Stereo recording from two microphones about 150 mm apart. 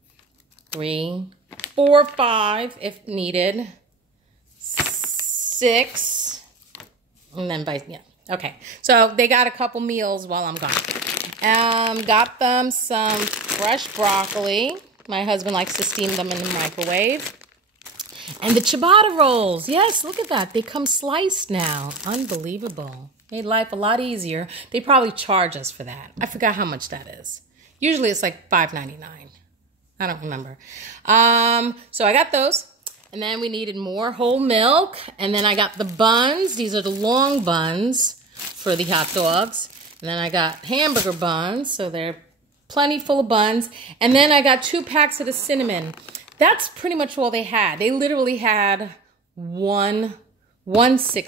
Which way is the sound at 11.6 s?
35° right (ahead or behind).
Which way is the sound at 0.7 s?
35° right (ahead or behind).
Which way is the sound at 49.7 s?
40° right (ahead or behind).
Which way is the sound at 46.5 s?
35° right (ahead or behind).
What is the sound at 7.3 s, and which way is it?
A woman's voice, 30° right (ahead or behind).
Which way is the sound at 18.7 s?
35° right (ahead or behind).